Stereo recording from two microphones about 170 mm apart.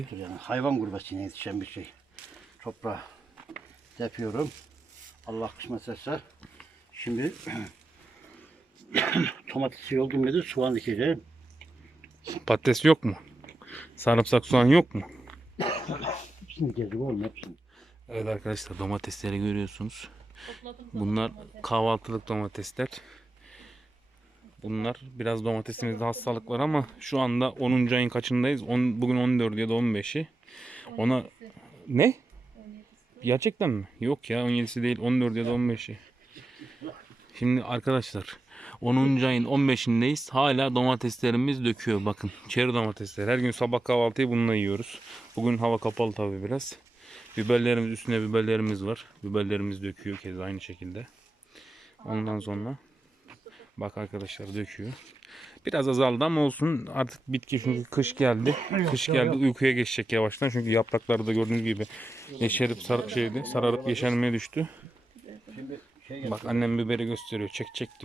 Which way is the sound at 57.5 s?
20° right (ahead or behind).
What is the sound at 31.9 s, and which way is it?
Speech, 15° right (ahead or behind).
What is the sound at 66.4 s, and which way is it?
Speech, centre (ahead or behind).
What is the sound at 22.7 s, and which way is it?
Speech, centre (ahead or behind).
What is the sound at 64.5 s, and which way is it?
Speech, 10° right (ahead or behind).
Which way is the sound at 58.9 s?
Centre (ahead or behind).